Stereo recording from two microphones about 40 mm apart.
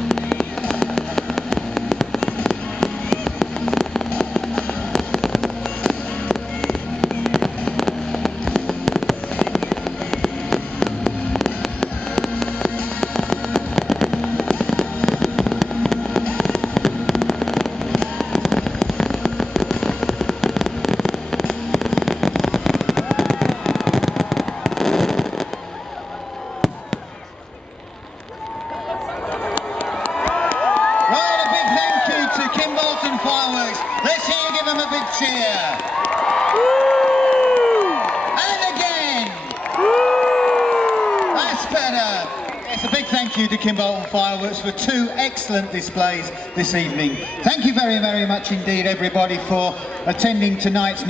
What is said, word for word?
Fireworks. Let's hear you give them a big cheer. Woo! And again. Woo! That's better. It's a big thank you to Kimbolton Fireworks for two excellent displays this evening. Thank you very, very much indeed, everybody, for attending tonight's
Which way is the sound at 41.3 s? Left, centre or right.
Left.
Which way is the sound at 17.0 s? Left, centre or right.
Centre.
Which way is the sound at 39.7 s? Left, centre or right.
Left.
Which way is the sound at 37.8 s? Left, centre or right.
Left.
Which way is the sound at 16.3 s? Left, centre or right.
Centre.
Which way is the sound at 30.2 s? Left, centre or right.
Left.